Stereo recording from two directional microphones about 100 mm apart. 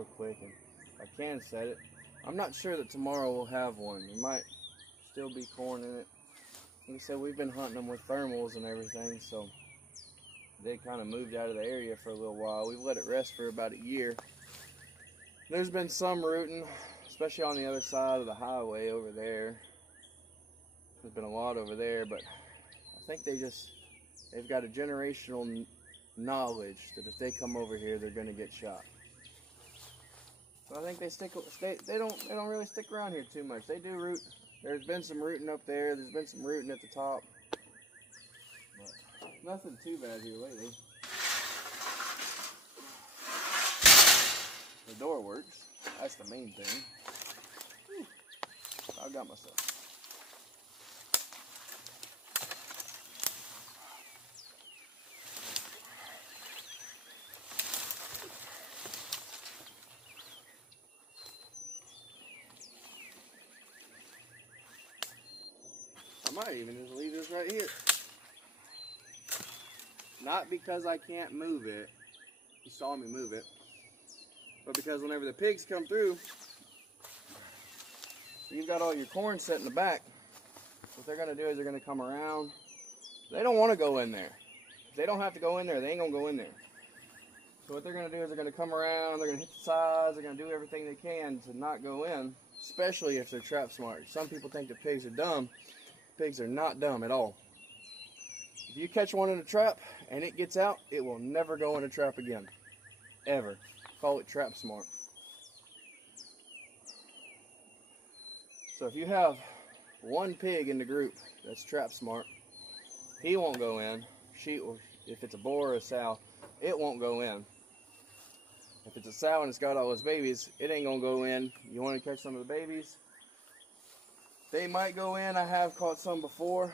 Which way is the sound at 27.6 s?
20° right (ahead or behind).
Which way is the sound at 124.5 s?
25° right (ahead or behind).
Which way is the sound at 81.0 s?
30° right (ahead or behind).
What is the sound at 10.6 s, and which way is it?
Speech, 30° right (ahead or behind).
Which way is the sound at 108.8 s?
30° right (ahead or behind).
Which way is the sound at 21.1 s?
30° right (ahead or behind).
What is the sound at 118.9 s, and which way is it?
Speech, 30° right (ahead or behind).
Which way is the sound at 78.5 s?
35° right (ahead or behind).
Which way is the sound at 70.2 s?
30° right (ahead or behind).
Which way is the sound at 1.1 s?
30° right (ahead or behind).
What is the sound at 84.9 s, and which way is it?
Speech, 30° right (ahead or behind).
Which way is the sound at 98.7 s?
30° right (ahead or behind).